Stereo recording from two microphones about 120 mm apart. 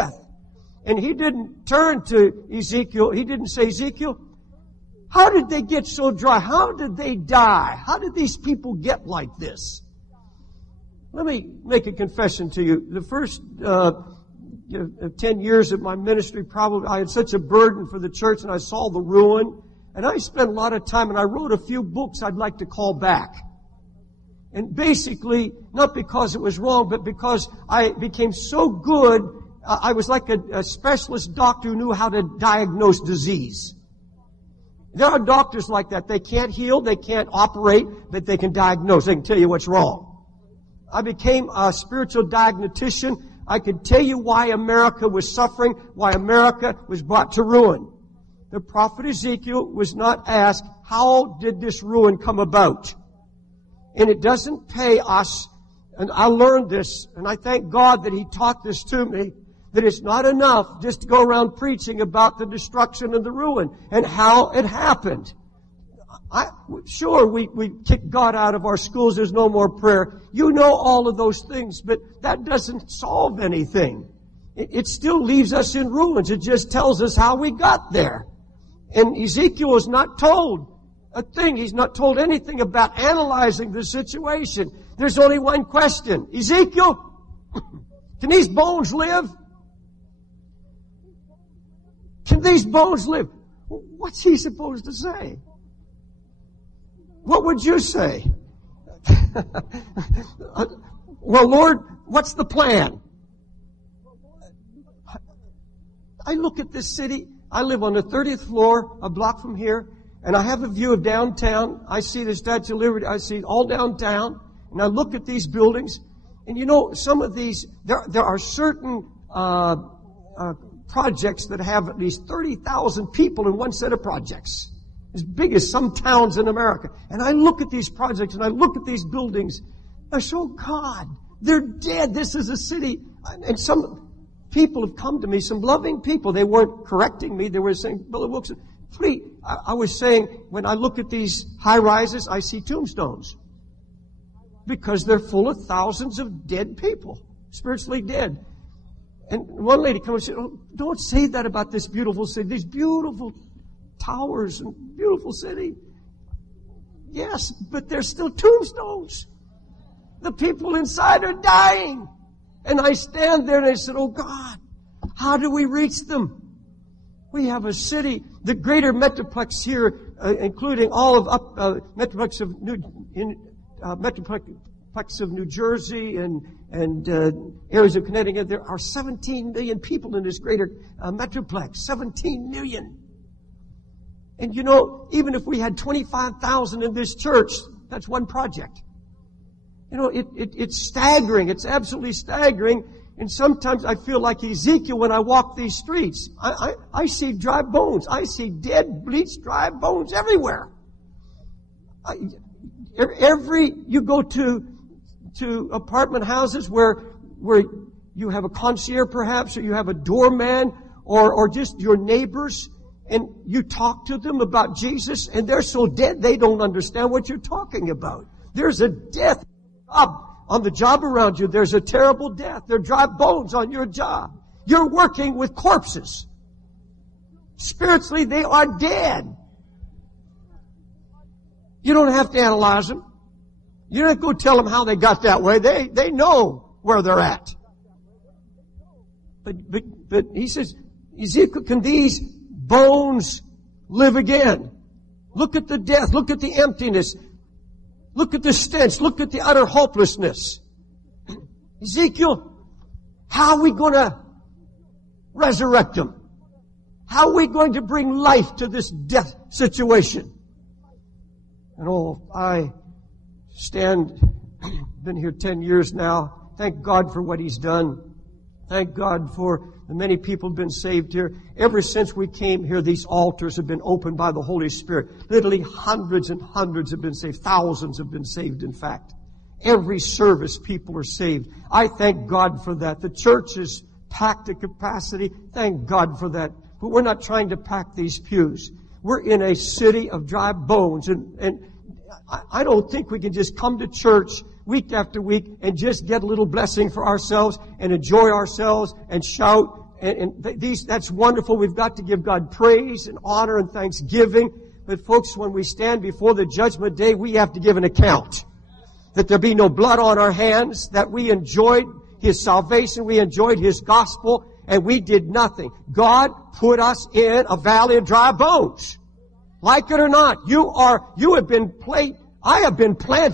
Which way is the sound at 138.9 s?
30° left (ahead or behind).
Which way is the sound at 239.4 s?
30° left (ahead or behind).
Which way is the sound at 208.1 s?
30° left (ahead or behind).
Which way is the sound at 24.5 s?
30° left (ahead or behind).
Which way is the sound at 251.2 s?
30° left (ahead or behind).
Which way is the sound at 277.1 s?
30° left (ahead or behind).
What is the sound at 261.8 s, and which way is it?
A man's voice, 25° left (ahead or behind).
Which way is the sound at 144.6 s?
25° left (ahead or behind).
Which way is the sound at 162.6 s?
25° left (ahead or behind).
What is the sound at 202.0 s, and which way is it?
A woman's voice, 30° left (ahead or behind).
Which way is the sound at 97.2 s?
30° left (ahead or behind).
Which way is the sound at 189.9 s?
30° left (ahead or behind).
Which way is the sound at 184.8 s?
25° left (ahead or behind).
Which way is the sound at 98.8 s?
25° left (ahead or behind).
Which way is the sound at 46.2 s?
30° left (ahead or behind).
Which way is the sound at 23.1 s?
30° left (ahead or behind).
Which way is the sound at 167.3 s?
30° left (ahead or behind).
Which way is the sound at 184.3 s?
25° left (ahead or behind).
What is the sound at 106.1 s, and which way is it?
A man's voice, 30° left (ahead or behind).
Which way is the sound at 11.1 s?
30° left (ahead or behind).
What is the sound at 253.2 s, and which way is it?
A man's voice, 25° left (ahead or behind).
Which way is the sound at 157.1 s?
30° left (ahead or behind).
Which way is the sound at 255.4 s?
25° left (ahead or behind).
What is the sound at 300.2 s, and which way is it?
A man's voice, 30° left (ahead or behind).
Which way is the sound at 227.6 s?
30° left (ahead or behind).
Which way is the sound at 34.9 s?
30° left (ahead or behind).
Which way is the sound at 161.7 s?
30° left (ahead or behind).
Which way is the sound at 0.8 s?
25° left (ahead or behind).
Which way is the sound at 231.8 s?
25° left (ahead or behind).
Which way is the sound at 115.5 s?
25° left (ahead or behind).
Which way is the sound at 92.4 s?
30° left (ahead or behind).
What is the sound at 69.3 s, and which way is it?
A man's voice, 30° left (ahead or behind).